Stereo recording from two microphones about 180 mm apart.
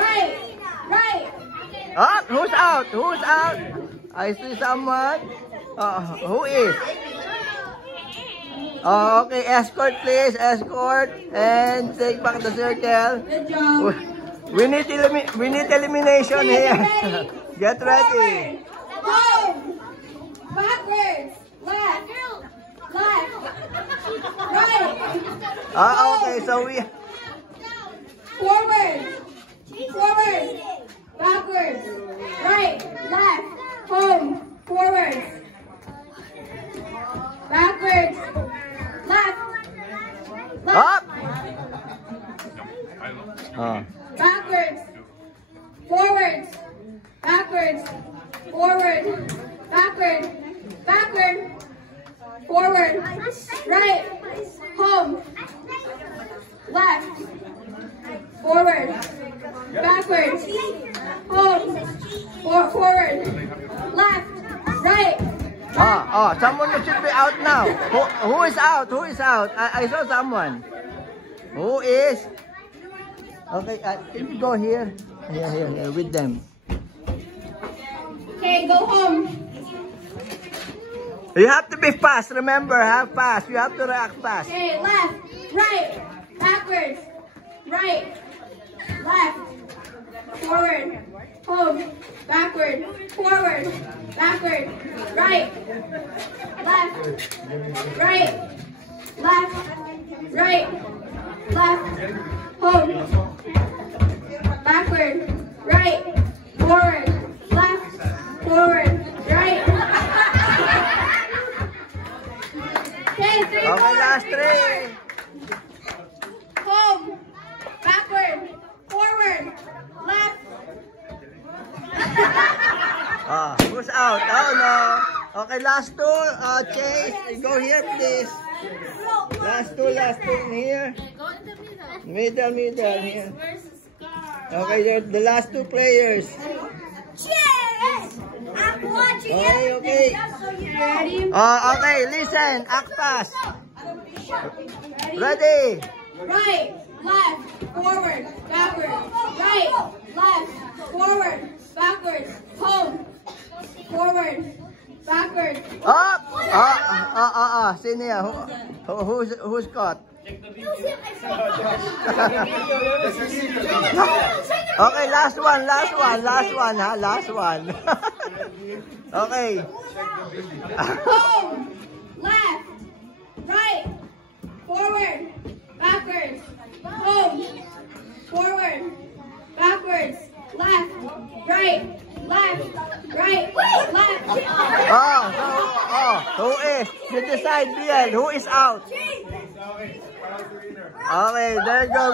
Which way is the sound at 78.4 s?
35° right (ahead or behind).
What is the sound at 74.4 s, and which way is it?
Speech, 10° left (ahead or behind).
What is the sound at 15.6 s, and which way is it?
Speech, 10° left (ahead or behind).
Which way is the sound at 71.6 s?
Centre (ahead or behind).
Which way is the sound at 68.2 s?
25° left (ahead or behind).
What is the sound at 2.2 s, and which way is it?
A man's voice, 5° left (ahead or behind).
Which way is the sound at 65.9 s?
Centre (ahead or behind).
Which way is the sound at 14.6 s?
5° right (ahead or behind).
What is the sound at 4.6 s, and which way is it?
A man's voice, centre (ahead or behind).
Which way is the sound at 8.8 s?
Centre (ahead or behind).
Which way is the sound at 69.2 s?
5° right (ahead or behind).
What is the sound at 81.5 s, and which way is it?
Speech, centre (ahead or behind).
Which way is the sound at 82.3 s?
10° left (ahead or behind).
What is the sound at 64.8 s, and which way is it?
Children playing, 60° right (ahead or behind).